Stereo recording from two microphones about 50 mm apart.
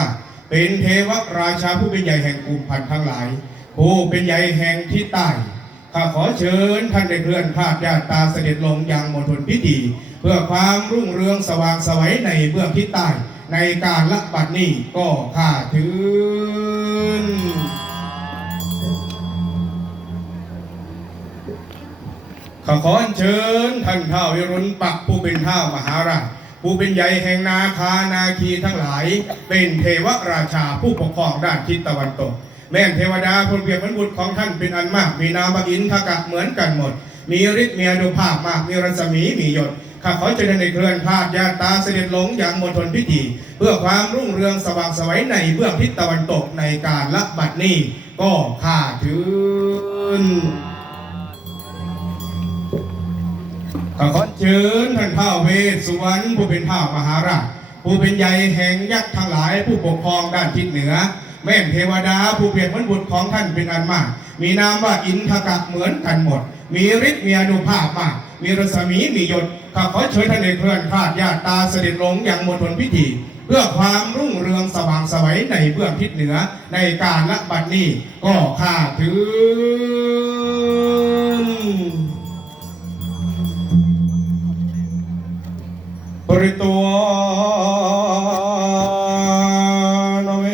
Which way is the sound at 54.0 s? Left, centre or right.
Right.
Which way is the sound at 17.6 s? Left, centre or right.
Centre.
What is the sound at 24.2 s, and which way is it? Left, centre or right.
A man's voice, centre.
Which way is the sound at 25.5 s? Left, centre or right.
Right.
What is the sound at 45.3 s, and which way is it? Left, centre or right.
A man's voice, centre.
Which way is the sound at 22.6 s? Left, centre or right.
Right.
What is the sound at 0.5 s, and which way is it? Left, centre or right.
Speech, right.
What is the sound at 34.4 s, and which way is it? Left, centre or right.
Mantra, right.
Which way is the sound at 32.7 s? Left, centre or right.
Centre.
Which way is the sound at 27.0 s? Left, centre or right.
Right.